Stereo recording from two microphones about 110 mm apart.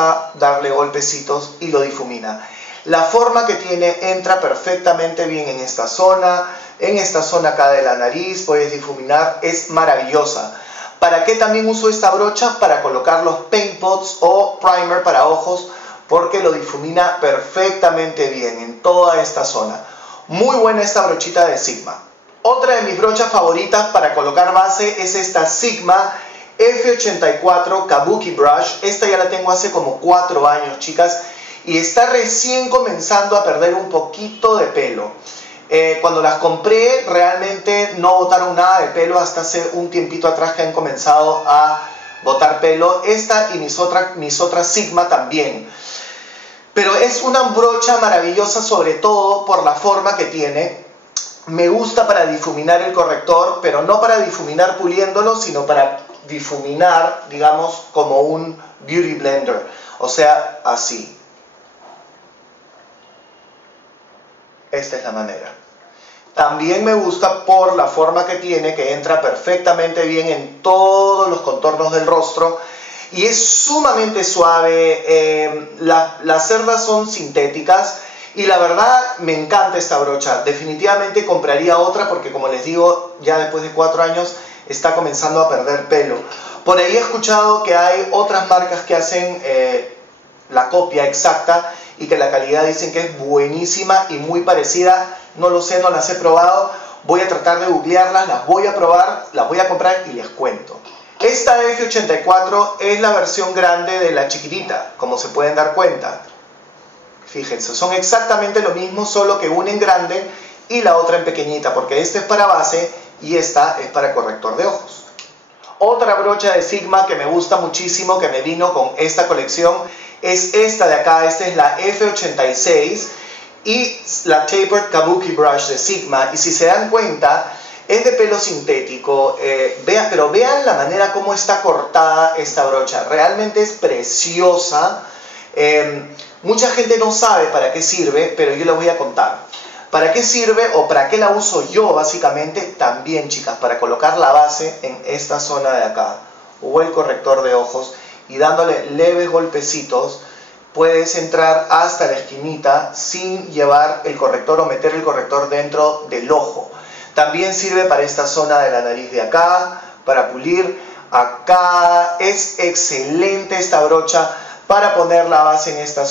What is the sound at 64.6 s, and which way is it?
A man's voice, 5° left (ahead or behind).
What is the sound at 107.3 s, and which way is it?
Speech, 5° left (ahead or behind).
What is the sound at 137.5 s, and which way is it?
Speech, 5° left (ahead or behind).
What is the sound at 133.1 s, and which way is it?
A man's voice, 10° left (ahead or behind).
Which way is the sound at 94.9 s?
30° left (ahead or behind).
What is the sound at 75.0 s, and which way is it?
Speech, 5° left (ahead or behind).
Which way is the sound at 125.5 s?
5° left (ahead or behind).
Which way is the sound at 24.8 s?
5° left (ahead or behind).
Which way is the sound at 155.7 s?
5° left (ahead or behind).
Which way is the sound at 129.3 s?
20° left (ahead or behind).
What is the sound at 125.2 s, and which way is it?
Speech, 25° left (ahead or behind).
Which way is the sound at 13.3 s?
5° left (ahead or behind).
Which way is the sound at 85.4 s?
35° left (ahead or behind).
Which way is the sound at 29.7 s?
30° left (ahead or behind).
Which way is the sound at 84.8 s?
25° left (ahead or behind).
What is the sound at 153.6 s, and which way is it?
Speech, 25° left (ahead or behind).